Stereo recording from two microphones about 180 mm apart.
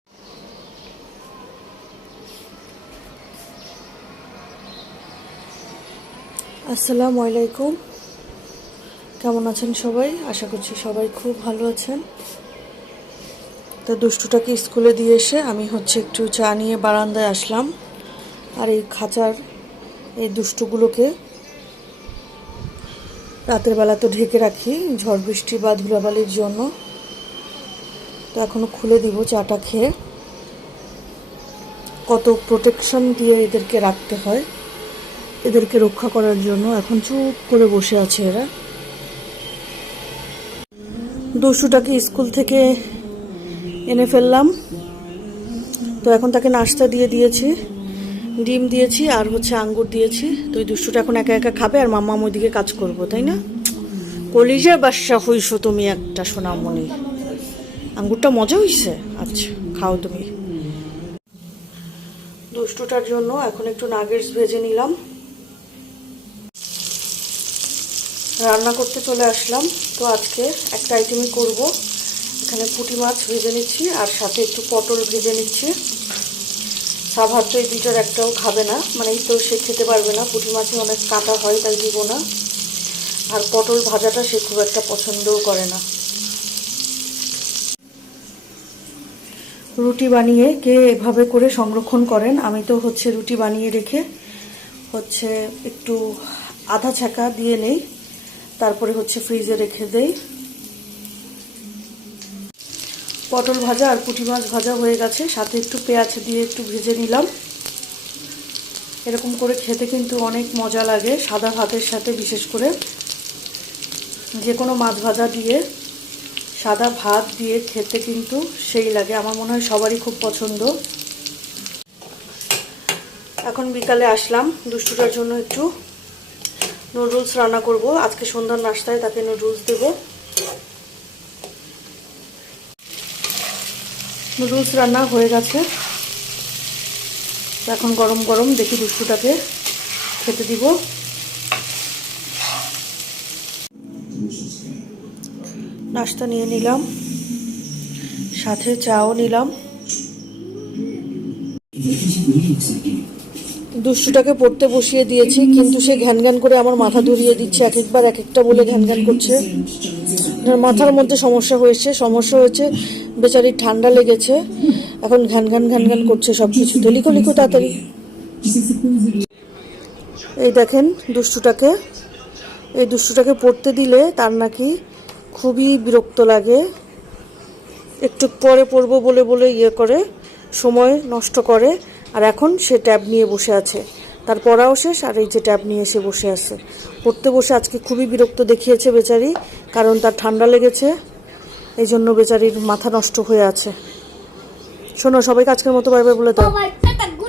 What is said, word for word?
আসসালামু আলাইকুম, কেমন আছেন সবাই? আশা করছি সবাই খুব ভালো আছেন। তো দুষ্টুটাকে স্কুলে দিয়ে এসে আমি হচ্ছে একটু চা নিয়ে বারান্দায় আসলাম, আর এই খাঁচার এই দুষ্টুগুলোকে রাতের বেলা তো ঢেকে রাখি ঝড় বৃষ্টি বা ধুলাবালির জন্য। তো এখনও খুলে দিব চাটা খেয়ে। কত প্রোটেকশন দিয়ে এদেরকে রাখতে হয়, এদেরকে রক্ষা করার জন্য। এখন চুপ করে বসে আছে এরা। দুষ্টুটাকে স্কুল থেকে এনে ফেললাম, তো এখন তাকে নাস্তা দিয়ে দিয়েছি, ডিম দিয়েছি আর হচ্ছে আঙ্গুর দিয়েছি। তো এই দুষ্টুটা এখন একা একা খাবে, আর মাম্মা ওইদিকে কাজ করবো, তাই না? কলিজার বাসা হইছো তুমি একটা সোনামণি। আঙ্গুরটা মজা হইছে? আচ্ছা খাও তুমি। দুষ্টুটার জন্য এখন একটু নাগেটস ভেজে নিলাম। রান্না করতে চলে আসলাম। তো আজকে একটা আইটেমই করব। এখানে পুঁটি মাছ ভেজে নিচ্ছি আর সাথে একটু পটল ভেজে নিচ্ছি। সাভার তো এই দুইটার একটাও খাবে না, মানে এই তো সে খেতে পারবে না, পুঁটি মাছে অনেক কাঁটা হয় তাই দিব না। আর পটল ভাজাটা সে খুব একটা পছন্দও করে না। রুটি বানিয়ে কে এভাবে করে সংরক্ষণ করেন? আমি তো হচ্ছে রুটি বানিয়ে রেখে হচ্ছে একটু আধা ছাকা দিয়ে নেই, তারপরে হচ্ছে ফ্রিজে রেখে দেই। পটল ভাজা আর পুঁটি মাছ ভাজা হয়ে গেছে, সাথে একটু পেঁয়াজ দিয়ে একটু ভেজে নিলাম। এরকম করে খেতে কিন্তু অনেক মজা লাগে সাদা ভাতের সাথে, বিশেষ করে যে কোনো মাছ ভাজা দিয়ে সাদা ভাত দিয়ে খেতে কিন্তু সেই লাগে। আমার মনে হয় সবারই খুব পছন্দ। এখন বিকালে আসলাম দুষ্টুটার জন্য একটু নুডলস রান্না করব। আজকে সন্ধ্যার নাস্তায় তাকে নুডলস দেব। নুডলস রান্না হয়ে গেছে, এখন গরম গরম দেখি দুষ্টুটাকে খেতে দিব। নাস্তা নিয়ে নিলাম, সাথে চাও নিলাম। দুষ্টুটাকে পড়তে বসিয়ে দিয়েছি, কিন্তু সে ঘ্যান ঘ্যান করে আমার মাথা ধরিয়ে দিচ্ছে। এক একবার এক একটা বলে ঘ্যান ঘ্যান করছে। মাথার মধ্যে সমস্যা হয়েছে সমস্যা হয়েছে বেচারির ঠান্ডা লেগেছে, এখন ঘ্যান ঘ্যান ঘ্যান ঘ্যান করছে সব কিছুতে। লিখো লিখো তাড়াতাড়ি। এই দেখেন দুষ্টুটাকে, এই দুষ্টুটাকে পড়তে দিলে তার নাকি খুবই বিরক্ত লাগে। একটু পরে পড়বো বলে বলে ইয়ে করে, সময় নষ্ট করে। আর এখন সে ট্যাব নিয়ে বসে আছে, তার পড়াও শেষ আর এই যে ট্যাব নিয়ে এসে বসে আছে। পড়তে বসে আজকে খুবই বিরক্ত দেখিয়েছে বেচারি, কারণ তার ঠান্ডা লেগেছে, এই জন্য বেচারির মাথা নষ্ট হয়ে আছে। শোনো, সবাইকে আজকের মতো বাই বাই বলে দাও।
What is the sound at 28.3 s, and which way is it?
Speech, 25° right (ahead or behind).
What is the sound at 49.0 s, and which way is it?
A woman's voice, centre (ahead or behind).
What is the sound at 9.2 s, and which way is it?
Speech, 10° right (ahead or behind).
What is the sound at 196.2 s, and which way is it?
Music, 20° right (ahead or behind).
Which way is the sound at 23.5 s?
20° right (ahead or behind).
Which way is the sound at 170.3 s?
15° right (ahead or behind).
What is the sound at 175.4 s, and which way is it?
Speech, 20° right (ahead or behind).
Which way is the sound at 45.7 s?
15° right (ahead or behind).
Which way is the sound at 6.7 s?
10° right (ahead or behind).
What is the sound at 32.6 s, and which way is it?
Speech, 20° right (ahead or behind).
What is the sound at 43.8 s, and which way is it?
A woman's voice, 15° right (ahead or behind).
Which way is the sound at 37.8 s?
35° right (ahead or behind).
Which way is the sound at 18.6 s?
15° right (ahead or behind).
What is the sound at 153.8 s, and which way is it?
Speech, 25° right (ahead or behind).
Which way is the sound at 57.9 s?
5° right (ahead or behind).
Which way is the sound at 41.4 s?
15° right (ahead or behind).